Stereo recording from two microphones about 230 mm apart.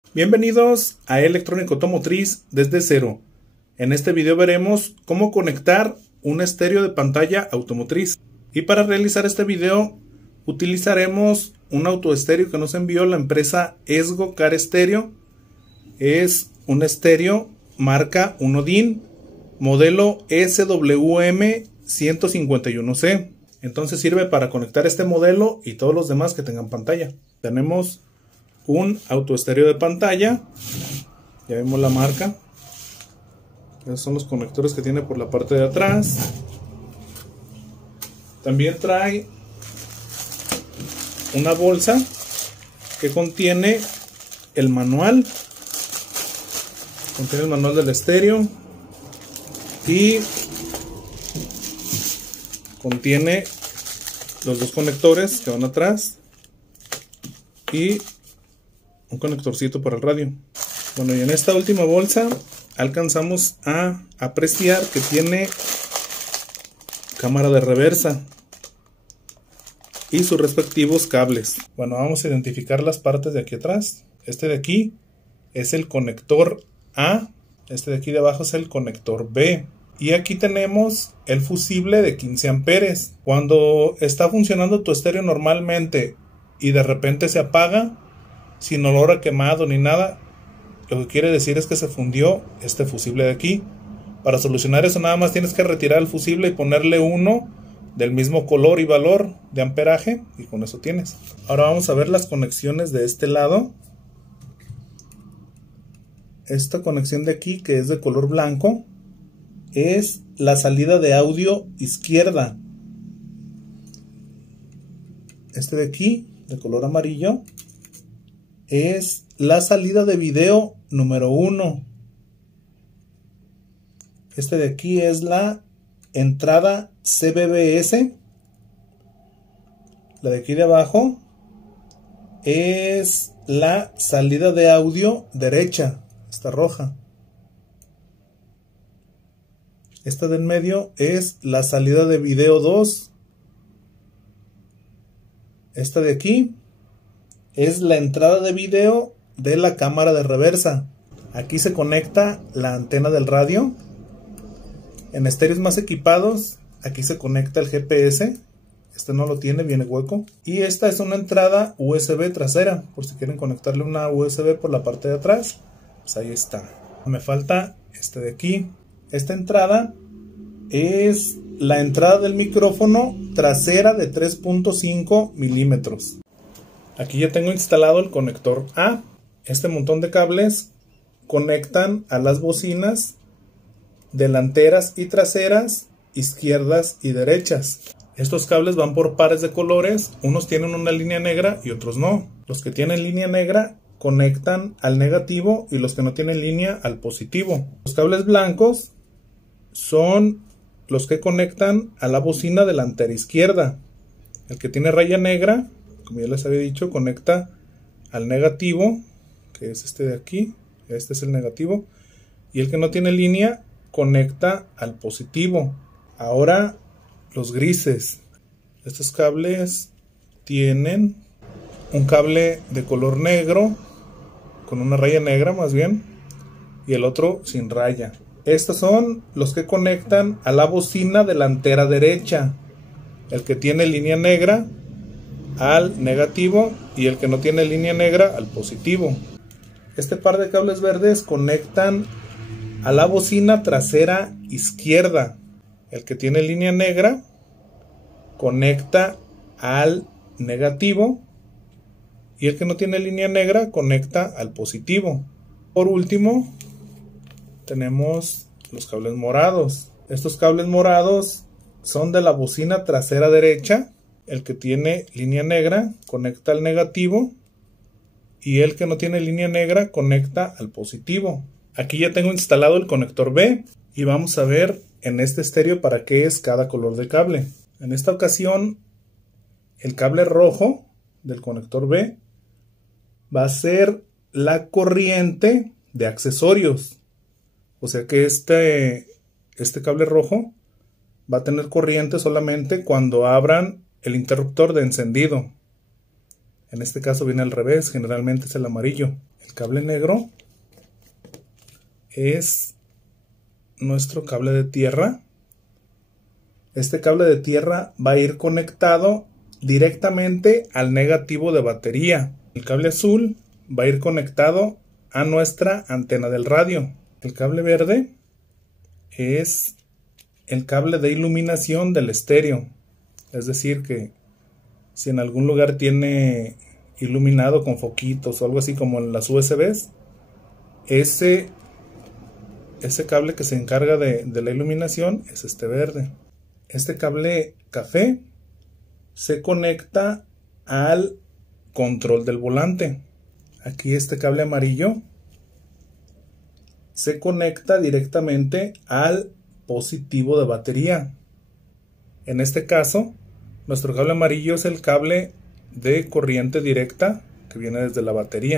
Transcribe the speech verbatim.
Bienvenidos a Electrónica Automotriz desde cero. En este video veremos cómo conectar un estéreo de pantalla automotriz. Y para realizar este video utilizaremos un autoestéreo que nos envió la empresa Esgo Car Stereo. Es un estéreo marca Unodin, modelo S W M ciento cincuenta y uno C. Entonces sirve para conectar este modelo y todos los demás que tengan pantalla. Tenemos un autoestéreo de pantalla, ya vemos la marca. Esos son los conectores que tiene por la parte de atrás. También trae una bolsa que contiene el manual, contiene el manual del estéreo y contiene los dos conectores que van atrás y un conectorcito para el radio. Bueno, y en esta última bolsa alcanzamos a apreciar que tiene cámara de reversa y sus respectivos cables. Bueno, vamos a identificar las partes de aquí atrás. Este de aquí es el conector A, este de aquí de abajo es el conector B. Y aquí tenemos el fusible de quince amperes. Cuando está funcionando tu estéreo normalmente y de repente se apaga, sin olor a quemado ni nada, lo que quiere decir es que se fundió este fusible de aquí. Para solucionar eso nada más tienes que retirar el fusible y ponerle uno del mismo color y valor de amperaje y con eso tienes. Ahora vamos a ver las conexiones de este lado. Esta conexión de aquí, que es de color blanco, es la salida de audio izquierda. Este de aquí, de color amarillo, es la salida de video número uno. Este de aquí es la entrada C B B S. La de aquí de abajo es la salida de audio derecha, esta roja. Esta de en medio es la salida de video dos. Esta de aquí es la entrada de video de la cámara de reversa. Aquí se conecta la antena del radio. En estéreos más equipados, aquí se conecta el G P S. Este no lo tiene, viene hueco. Y esta es una entrada U S B trasera, por si quieren conectarle una U S B por la parte de atrás. Pues ahí está. Me falta este de aquí. Esta entrada es la entrada del micrófono trasera de tres punto cinco milímetros. Aquí ya tengo instalado el conector A. Este montón de cables conectan a las bocinas delanteras y traseras, izquierdas y derechas. Estos cables van por pares de colores, unos tienen una línea negra y otros no. Los que tienen línea negra conectan al negativo y los que no tienen línea al positivo. Los cables blancos son los que conectan a la bocina delantera izquierda. El que tiene raya negra, como ya les había dicho, conecta al negativo, que es este de aquí, este es el negativo, y el que no tiene línea conecta al positivo. Ahora los grises. Estos cables tienen un cable de color negro, con una raya negra más bien, y el otro sin raya. Estos son los que conectan a la bocina delantera derecha. El que tiene línea negra al negativo y el que no tiene línea negra al positivo. Este par de cables verdes conectan a la bocina trasera izquierda. El que tiene línea negra conecta al negativo y el que no tiene línea negra conecta al positivo. Por último tenemos los cables morados. Estos cables morados son de la bocina trasera derecha. El que tiene línea negra conecta al negativo y el que no tiene línea negra conecta al positivo. Aquí ya tengo instalado el conector B y vamos a ver en este estéreo para qué es cada color de cable. En esta ocasión el cable rojo del conector B va a ser la corriente de accesorios. O sea que este, este cable rojo va a tener corriente solamente cuando abran el interruptor de encendido. En este caso viene al revés, generalmente es el amarillo. El cable negro es nuestro cable de tierra. Este cable de tierra va a ir conectado directamente al negativo de batería. El cable azul va a ir conectado a nuestra antena del radio. El cable verde es el cable de iluminación del estéreo. Es decir que si en algún lugar tiene iluminado con foquitos o algo así como en las U S Bs, ese Ese cable que se encarga de, de la iluminación es este verde. Este cable café se conecta al control del volante. Aquí este cable amarillo se conecta directamente al positivo de batería. En este caso, nuestro cable amarillo es el cable de corriente directa que viene desde la batería.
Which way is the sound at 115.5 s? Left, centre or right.
Centre.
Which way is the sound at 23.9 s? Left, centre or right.
Centre.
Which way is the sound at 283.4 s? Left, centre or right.
Left.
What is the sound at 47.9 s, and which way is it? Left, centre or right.
Speech, centre.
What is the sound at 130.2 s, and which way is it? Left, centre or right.
Speech, left.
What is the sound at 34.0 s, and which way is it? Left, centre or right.
Speech, centre.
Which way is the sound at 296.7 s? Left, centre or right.
Centre.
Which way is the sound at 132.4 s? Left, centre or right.
Left.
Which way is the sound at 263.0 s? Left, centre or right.
Centre.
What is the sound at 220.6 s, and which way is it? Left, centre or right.
A man's voice, centre.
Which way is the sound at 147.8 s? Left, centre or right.
Left.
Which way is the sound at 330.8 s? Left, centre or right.
Centre.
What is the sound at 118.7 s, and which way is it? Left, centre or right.
Speech, left.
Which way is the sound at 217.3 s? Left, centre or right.
Centre.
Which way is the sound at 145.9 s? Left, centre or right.
Centre.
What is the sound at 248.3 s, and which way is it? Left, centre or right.
A man's voice, centre.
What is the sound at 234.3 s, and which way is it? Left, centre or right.
A man's voice, right.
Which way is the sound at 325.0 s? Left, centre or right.
Centre.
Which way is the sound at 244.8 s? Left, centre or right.
Centre.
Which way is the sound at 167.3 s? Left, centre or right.
Centre.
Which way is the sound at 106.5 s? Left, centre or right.
Centre.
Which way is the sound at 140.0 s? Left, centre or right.
Centre.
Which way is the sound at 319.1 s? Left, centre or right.
Centre.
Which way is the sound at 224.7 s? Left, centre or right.
Centre.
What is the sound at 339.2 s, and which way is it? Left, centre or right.
Speech, left.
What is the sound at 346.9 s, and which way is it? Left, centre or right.
Speech, centre.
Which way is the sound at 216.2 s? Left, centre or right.
Centre.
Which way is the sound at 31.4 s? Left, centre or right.
Centre.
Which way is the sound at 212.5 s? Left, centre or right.
Centre.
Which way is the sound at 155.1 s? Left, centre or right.
Centre.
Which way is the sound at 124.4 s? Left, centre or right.
Left.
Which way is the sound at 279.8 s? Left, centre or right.
Centre.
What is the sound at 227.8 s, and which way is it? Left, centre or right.
Speech, centre.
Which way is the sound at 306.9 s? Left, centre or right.
Centre.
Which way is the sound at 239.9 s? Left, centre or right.
Centre.